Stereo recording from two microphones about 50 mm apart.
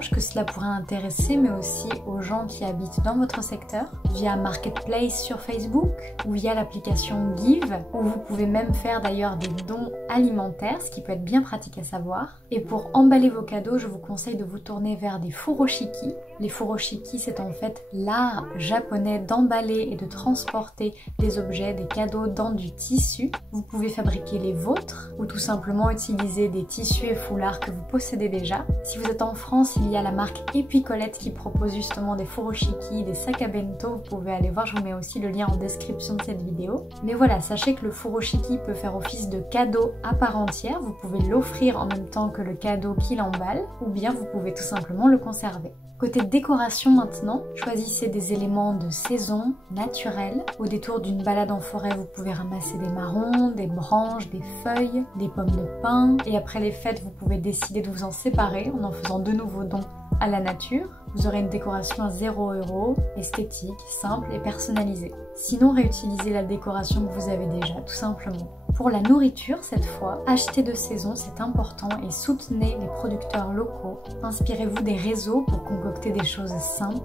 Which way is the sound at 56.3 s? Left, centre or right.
Left.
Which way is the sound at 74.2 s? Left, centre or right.
Left.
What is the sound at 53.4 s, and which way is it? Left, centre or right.
Speech, left.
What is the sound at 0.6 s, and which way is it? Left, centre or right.
Speech, left.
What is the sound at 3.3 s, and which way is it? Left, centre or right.
Speech, centre.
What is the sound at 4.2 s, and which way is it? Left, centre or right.
Speech, left.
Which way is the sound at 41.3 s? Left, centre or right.
Left.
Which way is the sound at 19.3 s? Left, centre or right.
Left.